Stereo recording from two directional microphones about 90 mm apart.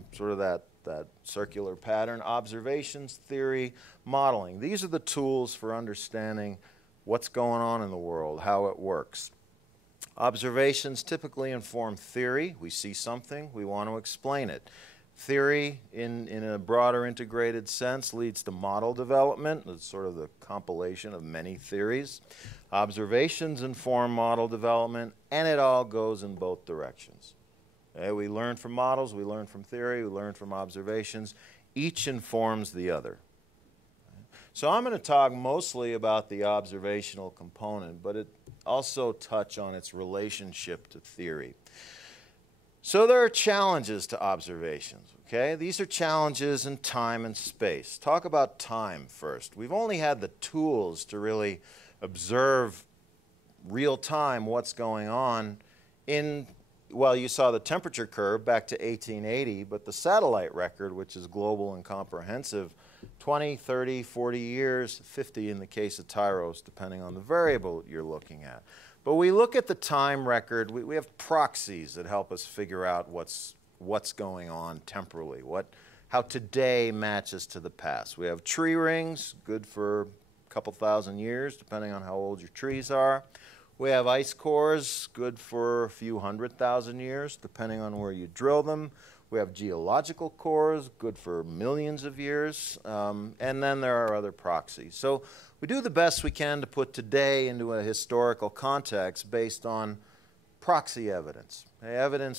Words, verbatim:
sort of that, that circular pattern, observations, theory, modeling. These are the tools for understanding what's going on in the world, how it works. Observations typically inform theory. We see something, we want to explain it. Theory, in, in a broader integrated sense, leads to model development. It's sort of the compilation of many theories. Observations inform model development, and it all goes in both directions. Okay, we learn from models, we learn from theory, we learn from observations. Each informs the other. So I'm going to talk mostly about the observational component, but it also touch on its relationship to theory. So there are challenges to observations, okay? These are challenges in time and space. Talk about time first. We've only had the tools to really observe real time what's going on in, well, you saw the temperature curve back to eighteen eighty, but the satellite record, which is global and comprehensive, twenty, thirty, forty years, fifty in the case of Tyros, depending on the variable you're looking at. But we look at the time record, we, we have proxies that help us figure out what's, what's going on temporally, what, how today matches to the past. We have tree rings, good for a couple thousand years, depending on how old your trees are. We have ice cores, good for a few hundred thousand years, depending on where you drill them. We have geological cores, good for millions of years, um, and then there are other proxies. So we do the best we can to put today into a historical context based on proxy evidence, evidence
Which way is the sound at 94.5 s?
25° right (ahead or behind).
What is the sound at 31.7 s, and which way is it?
Speech, 10° right (ahead or behind).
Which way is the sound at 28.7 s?
40° right (ahead or behind).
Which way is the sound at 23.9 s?
5° left (ahead or behind).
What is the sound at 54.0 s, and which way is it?
Speech, 20° right (ahead or behind).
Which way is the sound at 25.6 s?
10° right (ahead or behind).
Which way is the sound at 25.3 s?
30° right (ahead or behind).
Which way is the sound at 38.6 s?
5° right (ahead or behind).